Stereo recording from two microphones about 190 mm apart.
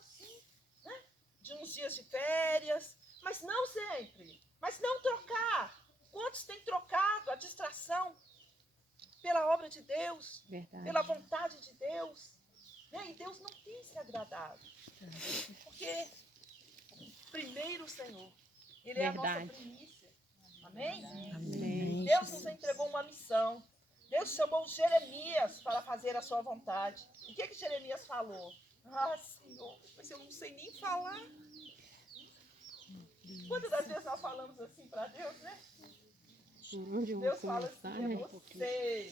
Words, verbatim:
Sim, né? De uns dias de férias, mas não sempre. Mas não trocar. Quantos têm trocado a distração pela obra de Deus, verdade, pela vontade de Deus? Né? E Deus não tem se agradado. Porque primeiro o Senhor, Ele verdade, é a nossa primícia. Amém? Amém? Deus nos entregou uma missão. Deus chamou Jeremias para fazer a sua vontade. E o que, que Jeremias falou? Ah, Senhor, mas eu não sei nem falar. Quantas das vezes nós falamos assim para Deus, né? Deus fala assim, é você.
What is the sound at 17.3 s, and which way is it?
A woman's voice, 15° left (ahead or behind).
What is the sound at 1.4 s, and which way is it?
A woman's voice, 10° left (ahead or behind).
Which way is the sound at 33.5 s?
10° left (ahead or behind).